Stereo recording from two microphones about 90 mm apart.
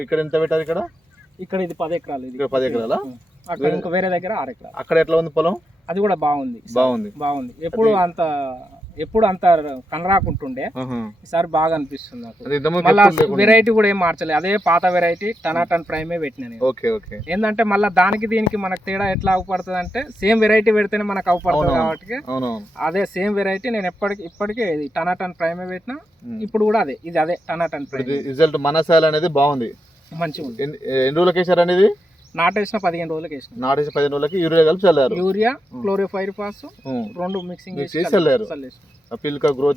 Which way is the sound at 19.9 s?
5° right (ahead or behind).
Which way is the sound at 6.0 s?
80° right.